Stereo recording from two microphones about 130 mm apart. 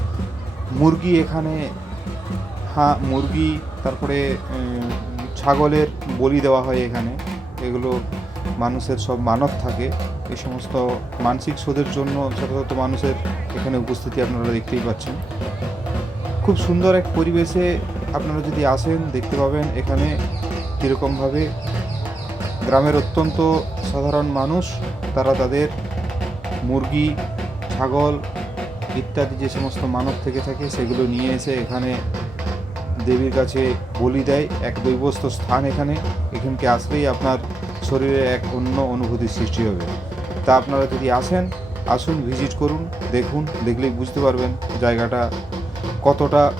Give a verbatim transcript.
মুরগি এখানে হ্যাঁ মুরগি তারপরে ছাগলের বলি দেওয়া হয় এখানে। এগুলো মানুষের সব মানত থাকে, এই সমস্ত মানসিক শোধের জন্য শত শত মানুষের এখানে উপস্থিতি আপনারা দেখতেই পাচ্ছেন। খুব সুন্দর এক পরিবেশে আপনারা যদি আসেন দেখতে পাবেন এখানে কীরকমভাবে গ্রামের অত্যন্ত সাধারণ মানুষ তারা তাদের মুরগি ছাগল ইত্যাদি যে সমস্ত মানত থেকে থাকে সেগুলো নিয়ে এসে এখানে দেবীর কাছে বলি দেয়। এক দৈবস্থ স্থান এখানে, এখানকে আসলেই আপনার শরীরে এক অন্য অনুভূতির সৃষ্টি হবে। তা আপনারা যদি আসেন আসুন, ভিজিট করুন, দেখুন, দেখলেই বুঝতে পারবেন জায়গাটা কতটা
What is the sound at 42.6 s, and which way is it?
Speech, 5° right (ahead or behind).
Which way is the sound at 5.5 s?
5° right (ahead or behind).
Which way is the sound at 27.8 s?
5° right (ahead or behind).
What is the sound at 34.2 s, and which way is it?
Speech, 5° right (ahead or behind).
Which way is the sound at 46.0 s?
Centre (ahead or behind).